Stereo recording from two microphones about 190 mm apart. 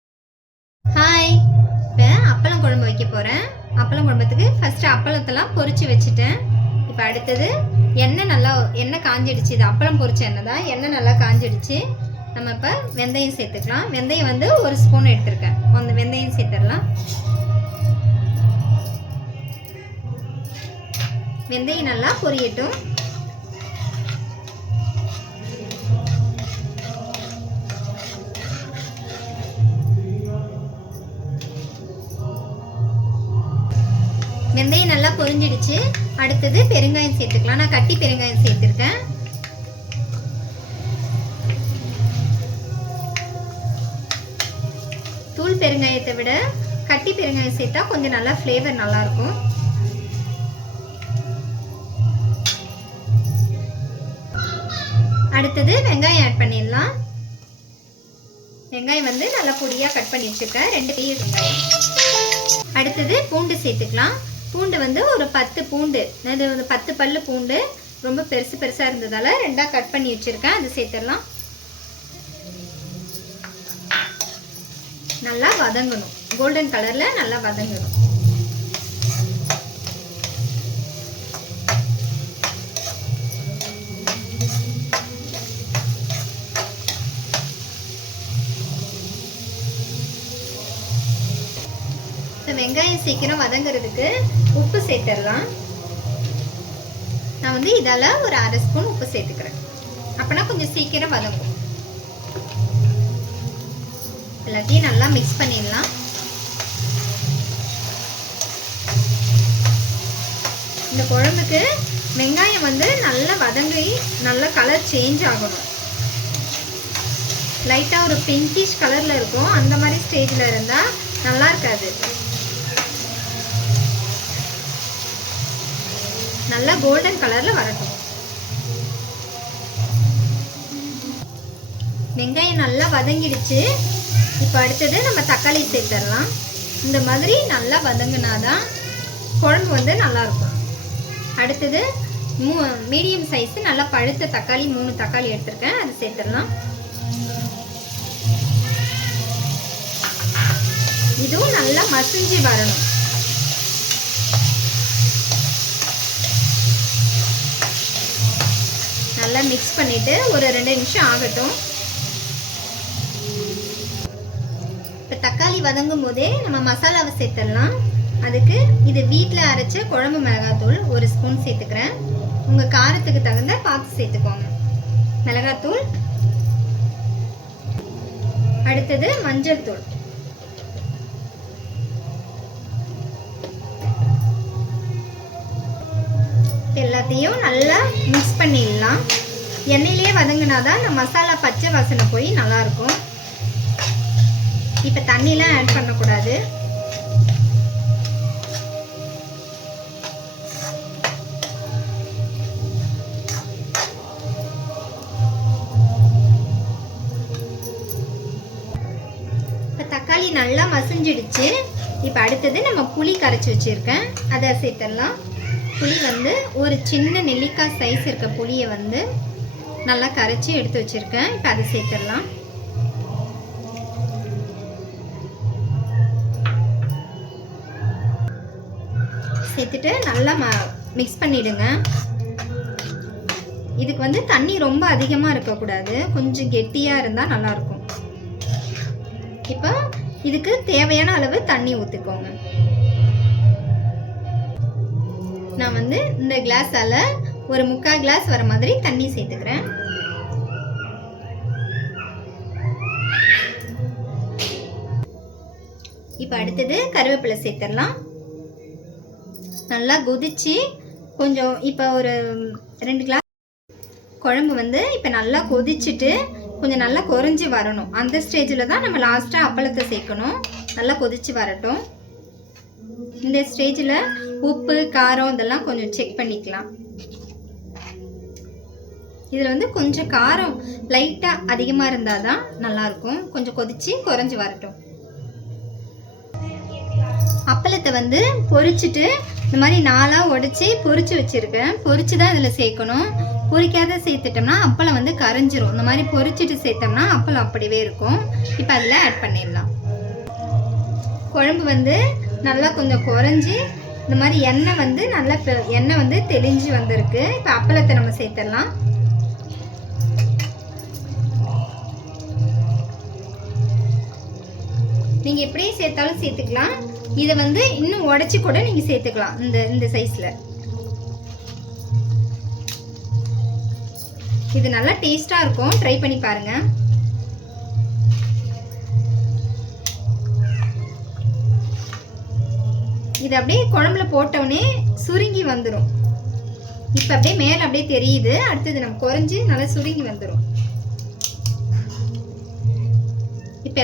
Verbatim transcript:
Hi! இப்ப அப்பளம் குழம்பு வைக்க போறேன். அப்பளம் குழம்புக்கு ஃபர்ஸ்ட் அப்பளத்தெல்லாம் பொரிச்சு வச்சுட்டேன். இப்போ அடுத்தது எண்ணெய் நல்லா எண்ணெய் காஞ்சிடுச்சு. இது அப்பளம் பொரிச்ச எண்ணெய் தான். எண்ணெய் நல்லா காஞ்சிடுச்சு. நம்ம இப்போ வெந்தயம் சேர்த்துக்கலாம். வெந்தயம் வந்து ஒரு ஸ்பூன் எடுத்துருக்கேன். அந்த வெந்தயம் சேர்த்துடலாம். வெந்தயம் நல்லா பொரியட்டும். வெந்தயம் நல்லா பொரிஞ்சிடுச்சு. அடுத்தது பெருங்காயம் சேர்த்துக்கலாம். நான் கட்டி பெருங்காயம் சேர்த்துருக்கேன். தூள் பெருங்காயத்தை விட கட்டி பெருங்காயம் சேர்த்தா கொஞ்சம் நல்லா ஃப்ளேவர் நல்லாயிருக்கும். அடுத்தது வெங்காயம் ஆட் பண்ணிடலாம். வெங்காயம் வந்து நல்லா பொடியாக கட் பண்ணி வச்சுருக்கேன். ரெண்டு பெரிய வெங்காயம். அடுத்தது பூண்டு சேர்த்துக்கலாம். பூண்டு வந்து ஒரு பத்து பூண்டு, அது ஒரு பத்து பல்லு பூண்டு ரொம்ப பெருசு பெருசாக இருந்ததால் ரெண்டாக கட் பண்ணி வச்சுருக்கேன். அது சேர்த்துடலாம். நல்லா வதங்கணும். கோல்டன் கலரில் நல்லா வதங்கணும். வெங்காயம் சீக்கிரம் வதங்கிறதுக்கு உப்பு சேர்த்துடலாம். நான் வந்து இதால் ஒரு அரை ஸ்பூன் உப்பு சேர்த்துக்கிறேன். அப்போனா கொஞ்சம் சீக்கிரம் வதங்கும். எல்லாத்தையும் நல்லா மிக்ஸ் பண்ணிடலாம். இந்த குழம்புக்கு வெங்காயம் வந்து நல்லா வதங்கி நல்லா கலர் சேஞ்ச் ஆகணும். லைட்டாக ஒரு பிங்கிஷ் கலரில் இருக்கும். அந்த மாதிரி ஸ்டேஜில் இருந்தால் நல்லா இருக்காது. நல்லா கோல்டன் கலரில் வரட்டும். வெங்காயம் நல்லா வதங்கிடுச்சு. இப்போ அடுத்தது நம்ம தக்காளி சேர்த்துடலாம். இந்த மாதிரி நல்லா வதங்கினாதான் குழம்பு வந்து நல்லாயிருக்கும். அடுத்தது மூ மீடியம் சைஸு நல்லா பழுத்த தக்காளி மூணு தக்காளி எடுத்துருக்கேன். அது சேர்த்துடலாம். இதுவும் நல்லா மசிஞ்சு வரணும். நல்லா மிக்ஸ் பண்ணிவிட்டு ஒரு ரெண்டு நிமிஷம் ஆகட்டும். இப்போ தக்காளி வதங்கும் போதே நம்ம மசாலாவை சேர்த்துடலாம். அதுக்கு இது வீட்டில் அரைச்ச குழம்பு மிளகாத்தூள் ஒரு ஸ்பூன் சேர்த்துக்கிறேன். உங்கள் காரத்துக்கு தகுந்த பார்த்து சேர்த்துக்கோங்க. மிளகாத்தூள். அடுத்தது மஞ்சள் தூள். எல்லாத்தையும் நல்லா மிக்ஸ் பண்ணிடலாம். எண்ணெயிலே வதங்கினாதான் இந்த மசாலா பச்சை வாசனை போய் நல்லாயிருக்கும். இப்போ தண்ணிலாம் ஆட் பண்ணக்கூடாது. இப்போ தக்காளி நல்லா மசிஞ்சிடுச்சு. இப்போ அடுத்தது நம்ம புளி கரைச்சி வச்சுருக்கேன், அதை சேர்த்துடலாம். புளி வந்து ஒரு சின்ன நெல்லிக்காய் சைஸ் இருக்க புளியை வந்து நல்லா கரைச்சி எடுத்து வச்சுருக்கேன். இப்போ அதை சேர்த்துடலாம். சேர்த்துட்டு நல்லா ம மிக்ஸ் பண்ணிவிடுங்க. இதுக்கு வந்து தண்ணி ரொம்ப அதிகமாக இருக்கக்கூடாது, கொஞ்சம் கெட்டியாக இருந்தால் நல்லாயிருக்கும். இப்போ இதுக்கு தேவையான அளவு தண்ணி ஊற்றிக்கோங்க. நான் வந்து இந்த கிளாஸால் ஒரு முக்கால் கிளாஸ் வர மாதிரி தண்ணி சேர்த்துக்கிறேன். இப்போ அடுத்தது கருவேப்பிலை சேர்த்துடலாம். நல்லா கொதிச்சு கொஞ்சம் இப்போ ஒரு ரெண்டு கிளாஸ் குழம்பு வந்து இப்போ நல்லா கொதிச்சுட்டு கொஞ்சம் நல்லா குறைஞ்சி வரணும். அந்த ஸ்டேஜில் தான் நம்ம லாஸ்ட்டாக அப்பளத்தை சேர்க்கணும். நல்லா கொதிச்சு வரட்டும். இந்த ஸ்டேஜில் உப்பு காரம் இதெல்லாம் கொஞ்சம் செக் பண்ணிக்கலாம். இதில் வந்து கொஞ்சம் காரம் லைட்டாக அதிகமாக இருந்தால் தான் நல்லாயிருக்கும். கொஞ்சம் கொதித்து குறைஞ்சி வரட்டும். அப்பளத்தை வந்து பொரிச்சிட்டு இந்த மாதிரி நாளாக உடைச்சி பொரிச்சு வச்சுருக்கேன். பொரிச்சு தான் இதில் சேர்க்கணும். பொரிக்காத சேர்த்துட்டோம்னா அப்பளம் வந்து கரைஞ்சிரும். இந்த மாதிரி பொரிச்சிட்டு சேர்த்தோம்னா அப்பளம் அப்படியே இருக்கும். இப்போ அதில் ஆட் பண்ணிடலாம். குழம்பு வந்து நல்லா கொஞ்சம் குறைஞ்சி இந்த மாதிரி எண்ணெய் வந்து நல்லா எண்ணெய் வந்து தெளிஞ்சு வந்திருக்கு. இப்போ அப்பளத்தை நம்ம சேர்த்துடலாம். நீங்கள் எப்படியே சேர்த்தாலும் சேர்த்துக்கலாம். இதை வந்து இன்னும் உடைச்சி கூட நீங்கள் சேர்த்துக்கலாம். இந்த இந்த சைஸில் இது நல்லா டேஸ்டாக இருக்கும். ட்ரை பண்ணி பாருங்கள். இது அப்படியே குழம்புல போட்டவுடனே சுருங்கி வந்துடும். இப்போ அப்படியே மேலே அப்படியே தெரியுது. அடுத்தது நம்ம குறைஞ்சி நல்லா சுருங்கி வந்துடும்.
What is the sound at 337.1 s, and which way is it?
A woman's voice, 65° left (ahead or behind).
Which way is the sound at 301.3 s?
55° left (ahead or behind).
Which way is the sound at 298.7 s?
65° left (ahead or behind).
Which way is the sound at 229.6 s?
70° left (ahead or behind).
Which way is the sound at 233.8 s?
70° left (ahead or behind).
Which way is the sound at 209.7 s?
55° left (ahead or behind).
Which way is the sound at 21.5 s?
65° left (ahead or behind).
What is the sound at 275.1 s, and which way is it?
A woman's voice, 70° left (ahead or behind).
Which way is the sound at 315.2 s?
50° left (ahead or behind).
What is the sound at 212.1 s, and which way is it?
A woman's voice, 70° left (ahead or behind).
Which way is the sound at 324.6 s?
55° left (ahead or behind).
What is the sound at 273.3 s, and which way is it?
A woman's voice, 70° left (ahead or behind).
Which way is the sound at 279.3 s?
65° left (ahead or behind).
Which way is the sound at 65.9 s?
65° left (ahead or behind).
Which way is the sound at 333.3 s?
65° left (ahead or behind).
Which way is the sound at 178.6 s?
65° left (ahead or behind).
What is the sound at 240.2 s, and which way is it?
A woman's voice, 70° left (ahead or behind).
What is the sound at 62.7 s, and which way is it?
A woman's voice, 65° left (ahead or behind).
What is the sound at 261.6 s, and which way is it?
A woman's voice, 65° left (ahead or behind).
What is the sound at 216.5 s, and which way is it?
A woman's voice, 65° left (ahead or behind).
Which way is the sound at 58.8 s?
70° left (ahead or behind).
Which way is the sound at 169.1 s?
65° left (ahead or behind).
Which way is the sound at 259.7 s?
55° left (ahead or behind).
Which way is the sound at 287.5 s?
70° left (ahead or behind).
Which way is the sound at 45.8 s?
70° left (ahead or behind).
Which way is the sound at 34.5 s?
60° left (ahead or behind).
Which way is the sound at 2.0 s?
65° left (ahead or behind).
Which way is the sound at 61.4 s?
Centre (ahead or behind).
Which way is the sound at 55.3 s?
65° left (ahead or behind).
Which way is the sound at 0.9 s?
55° left (ahead or behind).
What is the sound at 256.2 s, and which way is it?
A woman's voice, 45° left (ahead or behind).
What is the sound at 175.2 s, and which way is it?
A woman's voice, 55° left (ahead or behind).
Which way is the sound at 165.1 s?
60° left (ahead or behind).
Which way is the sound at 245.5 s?
65° left (ahead or behind).